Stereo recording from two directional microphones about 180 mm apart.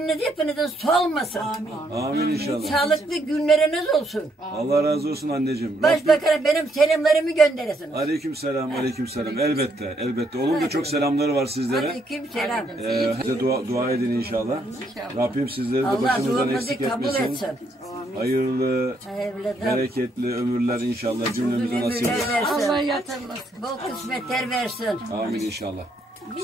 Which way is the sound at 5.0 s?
60° right (ahead or behind).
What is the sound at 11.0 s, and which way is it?
A man's voice, 60° right (ahead or behind).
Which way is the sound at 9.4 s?
60° right (ahead or behind).